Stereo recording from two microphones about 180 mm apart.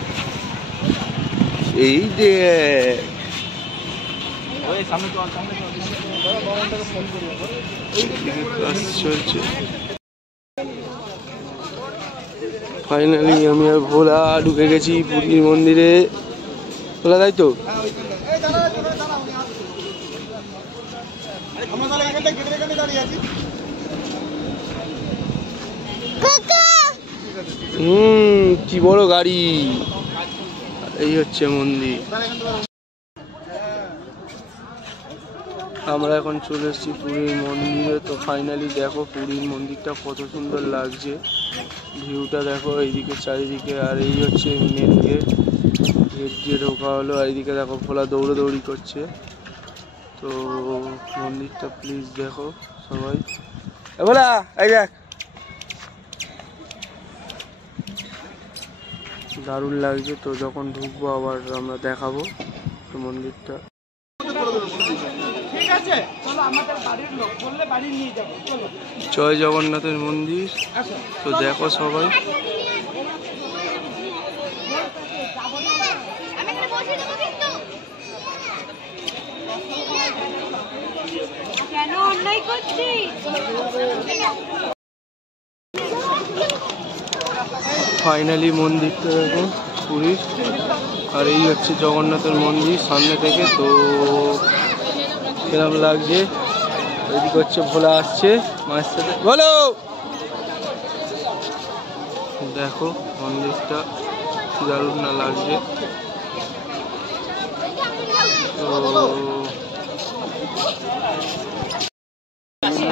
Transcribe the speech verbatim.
এই যে ফাইনালি আমি আর ভোলা ঢুকে গেছি পুরীর মন্দিরে। ভোলা তাই তো হুম কি বড় গাড়ি। এই হচ্ছে মন্দির। আমরা এখন চলে এসেছি পুরীর মন্দিরে। তো ফাইনালি দেখো পুরীর মন্দিরটা কত সুন্দর লাগছে, ভিউটা দেখো এইদিকে চারিদিকে। আর এই হচ্ছে মেন গেট, গেট দিয়ে ঢোকা হলো। আর এইদিকে দেখো ভোলা দৌড়াদৌড়ি করছে। তো মন্দিরটা প্লিজ দেখো সবাই। ভোলা এই দেখ, দারুণ লাগছে। তো যখন ঢুকবো আবার আমরা দেখাবো তো মন্দিরটা। জয় জগন্নাথের মন্দির। তো দেখো সবাই, কেন অন্যায় করছিস? ফাইনালি মন্দিরটা দেখো পুরীর। আর এই হচ্ছে জগন্নাথের মন্দির সামনে থেকে। তো কেরম লাগছে? এদিকে হচ্ছে ভোলা আসছে মায়ের সাথে। বলো দেখো মন্দিরটা কি দারুণ না লাগছে। তো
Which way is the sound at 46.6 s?
5° right (ahead or behind).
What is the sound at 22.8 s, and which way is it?
Speech, 70° right (ahead or behind).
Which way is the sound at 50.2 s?
Centre (ahead or behind).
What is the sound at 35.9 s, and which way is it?
Speech, centre (ahead or behind).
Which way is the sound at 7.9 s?
25° right (ahead or behind).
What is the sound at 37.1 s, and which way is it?
Speech, 65° left (ahead or behind).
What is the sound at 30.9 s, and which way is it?
Speech, centre (ahead or behind).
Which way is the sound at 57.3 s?
60° left (ahead or behind).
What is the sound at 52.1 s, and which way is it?
Speech, centre (ahead or behind).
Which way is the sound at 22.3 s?
85° right.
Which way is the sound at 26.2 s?
30° right (ahead or behind).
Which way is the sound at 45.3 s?
55° right (ahead or behind).